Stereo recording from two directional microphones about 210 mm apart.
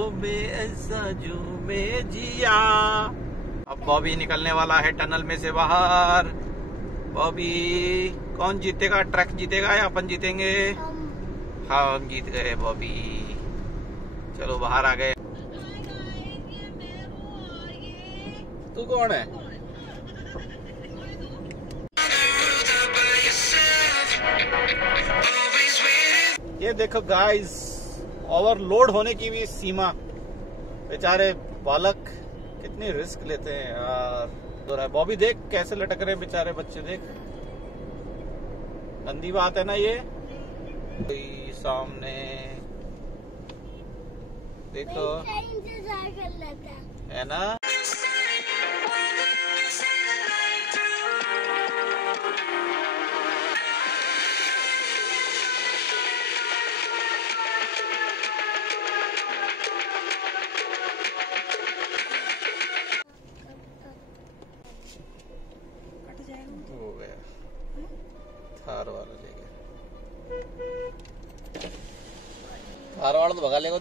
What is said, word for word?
में ऐसा जो मैं जिया। अब बॉबी निकलने वाला है टनल में से बाहर। बॉबी कौन जीतेगा, ट्रक जीतेगा या अपन जीतेंगे? हाँ हम जीत गए बॉबी। चलो बाहर आ गए। तू कौन है? ये देखो गाइस, ओवरलोड होने की भी सीमा। बेचारे बालक कितनी रिस्क लेते हैं यार। बॉबी देख कैसे लटक रहे बेचारे बच्चे, देख। गंदी बात है ना ये। सामने देखो इंतजार कर लेता है ना। हो गया, थार वाला ले गया। थार वाला तो भगा लेगा।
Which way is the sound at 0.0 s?
10° right (ahead or behind).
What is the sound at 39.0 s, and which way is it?
Speech, 10° right (ahead or behind).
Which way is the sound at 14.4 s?
5° right (ahead or behind).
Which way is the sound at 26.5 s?
15° right (ahead or behind).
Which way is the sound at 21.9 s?
55° left (ahead or behind).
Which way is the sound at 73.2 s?
25° right (ahead or behind).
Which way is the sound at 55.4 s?
50° left (ahead or behind).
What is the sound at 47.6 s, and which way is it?
Music, 50° left (ahead or behind).